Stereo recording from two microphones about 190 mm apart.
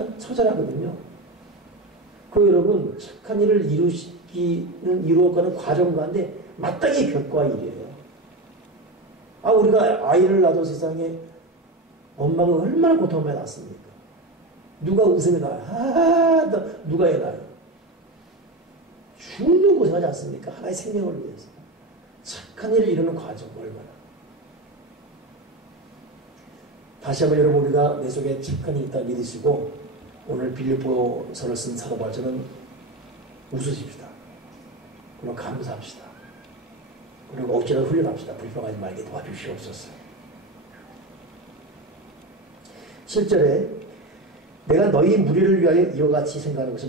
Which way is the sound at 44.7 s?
Centre (ahead or behind).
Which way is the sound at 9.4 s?
Centre (ahead or behind).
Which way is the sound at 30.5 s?
Centre (ahead or behind).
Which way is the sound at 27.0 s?
Centre (ahead or behind).